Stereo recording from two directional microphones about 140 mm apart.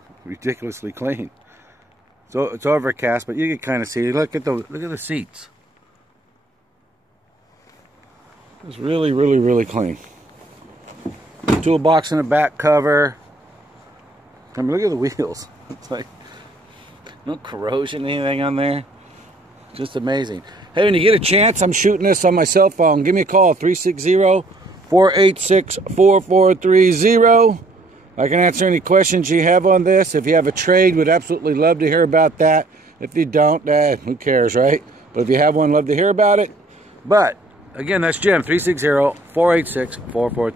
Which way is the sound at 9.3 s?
65° right (ahead or behind).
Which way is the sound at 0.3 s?
20° right (ahead or behind).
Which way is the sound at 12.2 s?
15° right (ahead or behind).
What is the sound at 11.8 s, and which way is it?
Speech, 35° right (ahead or behind).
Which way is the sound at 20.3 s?
35° right (ahead or behind).